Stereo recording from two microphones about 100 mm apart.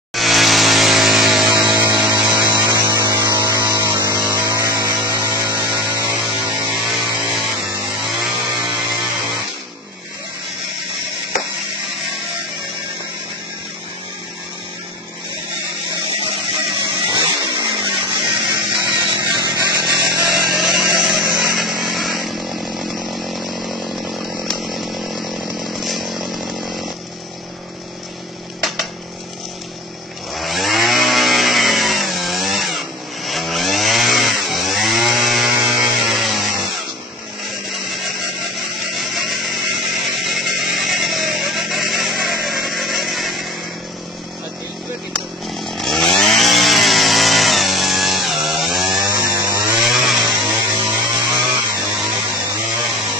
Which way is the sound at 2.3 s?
25° right (ahead or behind).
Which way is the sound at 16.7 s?
45° right (ahead or behind).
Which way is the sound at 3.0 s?
35° right (ahead or behind).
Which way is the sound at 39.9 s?
Centre (ahead or behind).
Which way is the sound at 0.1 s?
Centre (ahead or behind).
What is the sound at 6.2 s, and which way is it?
Music, 5° right (ahead or behind).